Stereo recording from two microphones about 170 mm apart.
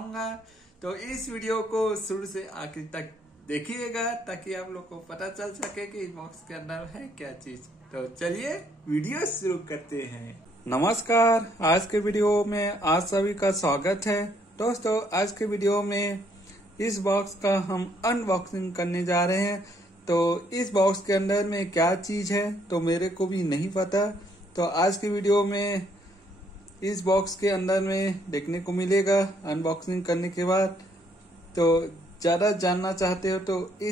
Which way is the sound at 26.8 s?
20° left (ahead or behind).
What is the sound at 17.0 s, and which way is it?
Speech, 15° left (ahead or behind).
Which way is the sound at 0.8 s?
Centre (ahead or behind).